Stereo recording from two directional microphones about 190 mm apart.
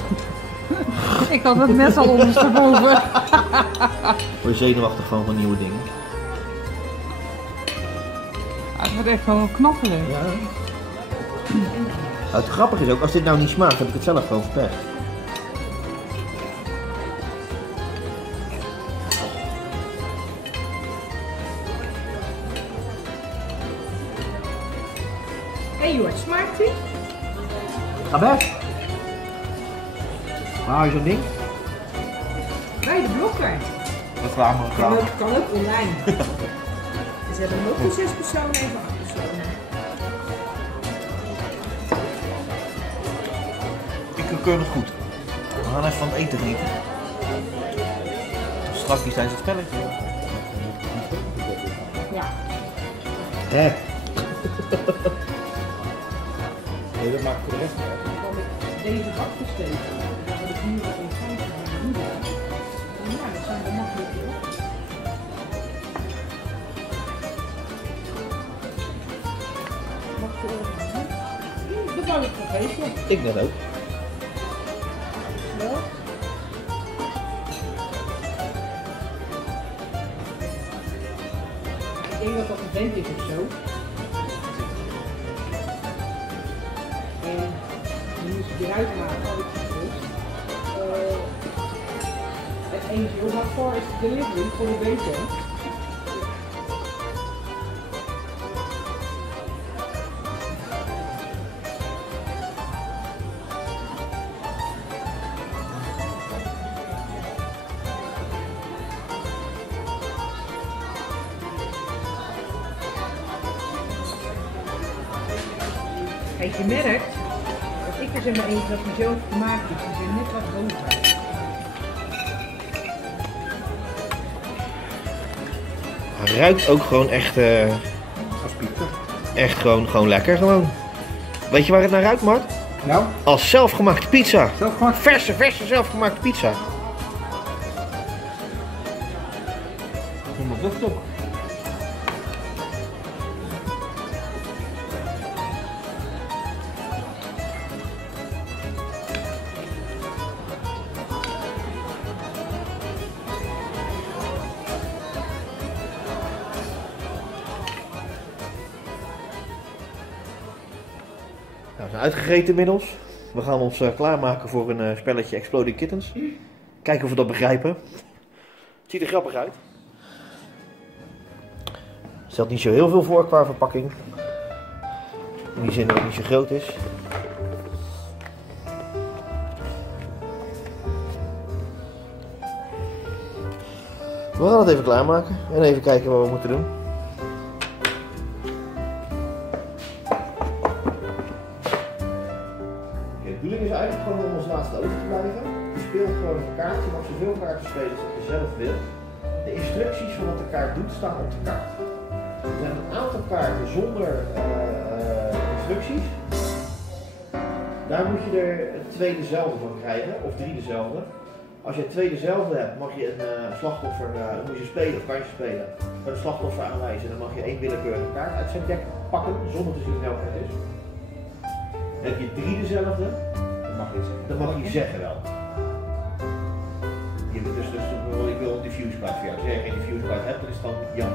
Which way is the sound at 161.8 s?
5° right (ahead or behind).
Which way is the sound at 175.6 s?
10° right (ahead or behind).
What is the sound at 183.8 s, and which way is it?
Music, 15° left (ahead or behind).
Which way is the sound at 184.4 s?
20° left (ahead or behind).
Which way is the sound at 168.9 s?
10° right (ahead or behind).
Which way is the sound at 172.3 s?
5° right (ahead or behind).